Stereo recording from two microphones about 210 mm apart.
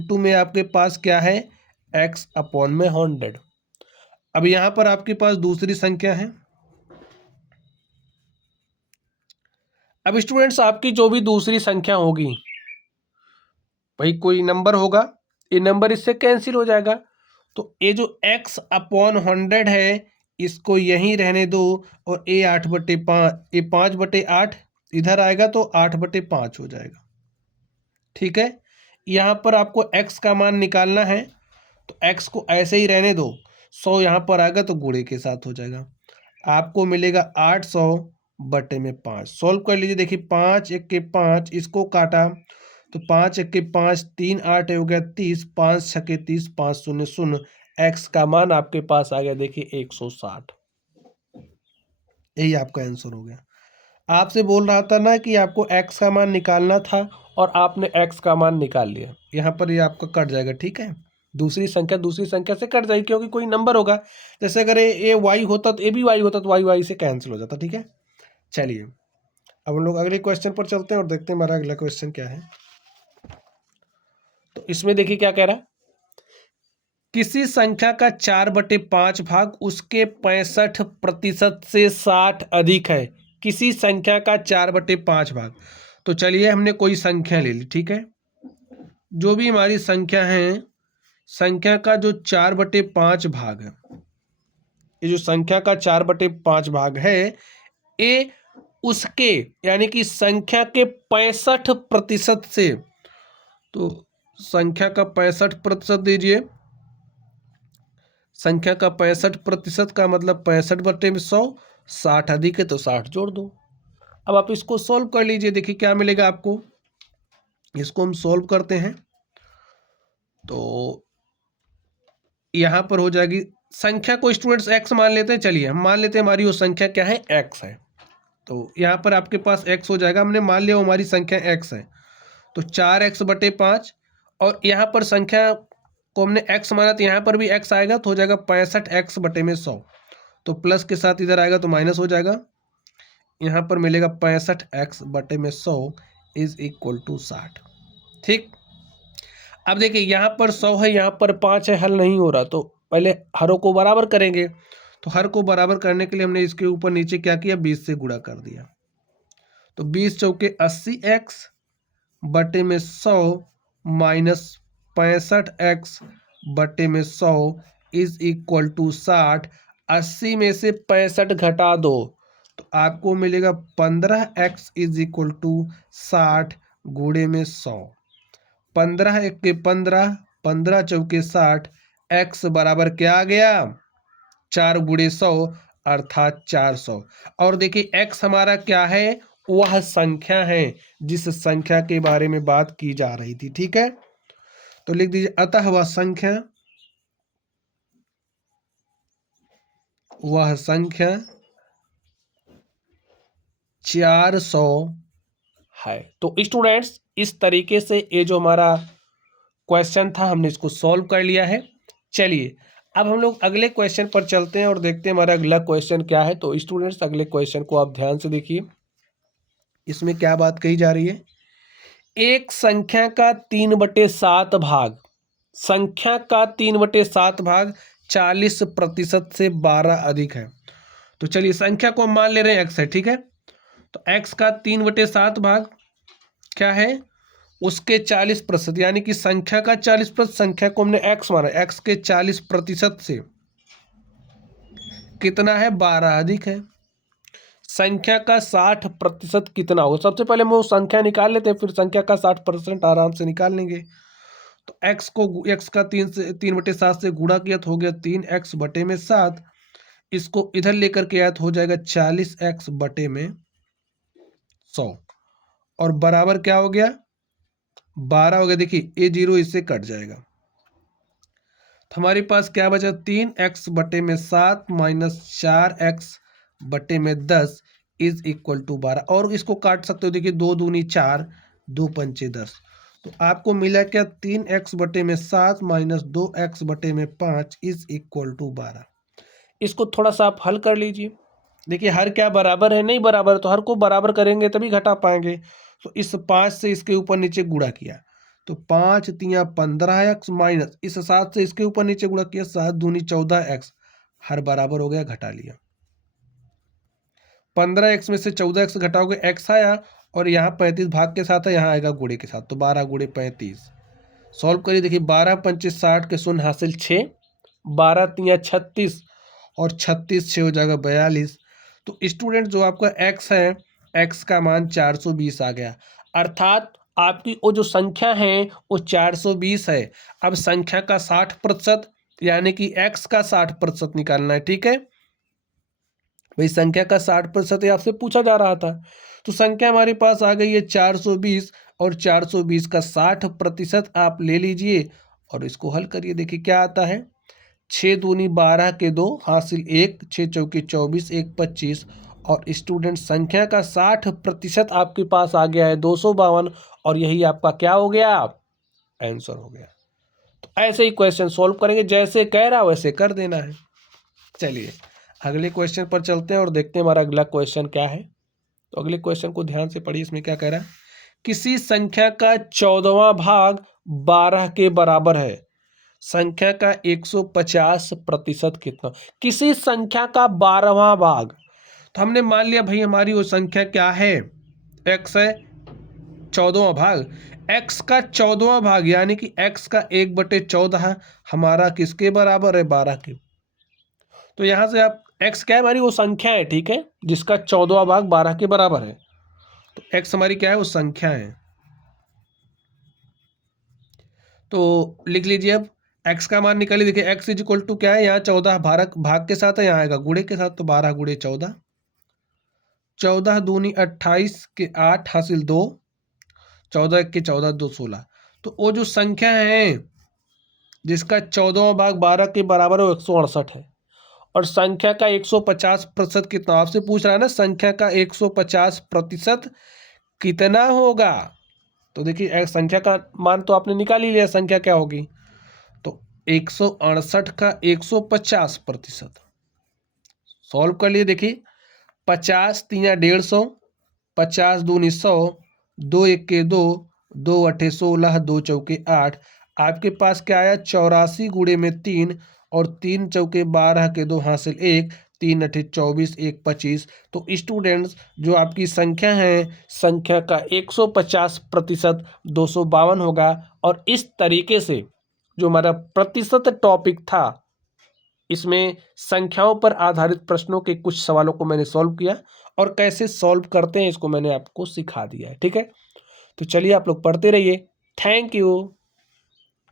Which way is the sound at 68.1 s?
40° right (ahead or behind).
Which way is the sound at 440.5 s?
50° right (ahead or behind).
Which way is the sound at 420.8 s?
55° right (ahead or behind).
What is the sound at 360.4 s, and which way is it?
Speech, 35° right (ahead or behind).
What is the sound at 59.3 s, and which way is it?
Speech, 45° right (ahead or behind).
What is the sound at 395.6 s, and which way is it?
Speech, 35° right (ahead or behind).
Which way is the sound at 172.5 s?
50° right (ahead or behind).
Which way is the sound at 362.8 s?
45° right (ahead or behind).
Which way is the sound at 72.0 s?
40° right (ahead or behind).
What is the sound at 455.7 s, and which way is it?
Speech, 45° right (ahead or behind).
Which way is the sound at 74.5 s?
50° right (ahead or behind).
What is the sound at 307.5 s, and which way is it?
Speech, 45° right (ahead or behind).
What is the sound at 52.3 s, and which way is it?
Speech, 40° right (ahead or behind).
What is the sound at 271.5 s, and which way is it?
Speech, 55° right (ahead or behind).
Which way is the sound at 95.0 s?
35° right (ahead or behind).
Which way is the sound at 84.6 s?
50° right (ahead or behind).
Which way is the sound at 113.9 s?
30° right (ahead or behind).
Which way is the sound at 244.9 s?
55° right (ahead or behind).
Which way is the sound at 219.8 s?
55° right (ahead or behind).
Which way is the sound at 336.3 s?
45° right (ahead or behind).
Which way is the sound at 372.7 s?
30° right (ahead or behind).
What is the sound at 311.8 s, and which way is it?
Speech, 45° right (ahead or behind).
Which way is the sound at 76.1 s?
35° right (ahead or behind).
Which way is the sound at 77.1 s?
50° right (ahead or behind).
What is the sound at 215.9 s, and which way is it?
Speech, 30° right (ahead or behind).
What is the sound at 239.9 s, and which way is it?
Speech, 50° right (ahead or behind).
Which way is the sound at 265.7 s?
55° right (ahead or behind).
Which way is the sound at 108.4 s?
60° right (ahead or behind).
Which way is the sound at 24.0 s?
35° right (ahead or behind).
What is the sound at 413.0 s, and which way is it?
Speech, 55° right (ahead or behind).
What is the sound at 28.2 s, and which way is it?
Speech, 45° right (ahead or behind).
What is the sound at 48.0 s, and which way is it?
Speech, 40° right (ahead or behind).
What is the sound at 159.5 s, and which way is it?
Speech, 60° right (ahead or behind).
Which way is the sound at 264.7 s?
55° right (ahead or behind).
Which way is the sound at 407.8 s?
55° right (ahead or behind).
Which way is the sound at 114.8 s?
45° right (ahead or behind).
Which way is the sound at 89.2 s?
65° right (ahead or behind).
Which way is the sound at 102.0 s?
45° right (ahead or behind).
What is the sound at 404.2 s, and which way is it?
Speech, 55° right (ahead or behind).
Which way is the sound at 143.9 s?
55° right (ahead or behind).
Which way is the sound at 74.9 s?
35° right (ahead or behind).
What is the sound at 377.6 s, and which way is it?
Speech, 35° right (ahead or behind).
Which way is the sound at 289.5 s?
35° right (ahead or behind).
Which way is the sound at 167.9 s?
55° right (ahead or behind).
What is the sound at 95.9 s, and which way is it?
Speech, 30° right (ahead or behind).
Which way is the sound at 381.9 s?
55° right (ahead or behind).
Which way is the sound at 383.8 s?
60° right (ahead or behind).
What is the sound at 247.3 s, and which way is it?
Speech, 40° right (ahead or behind).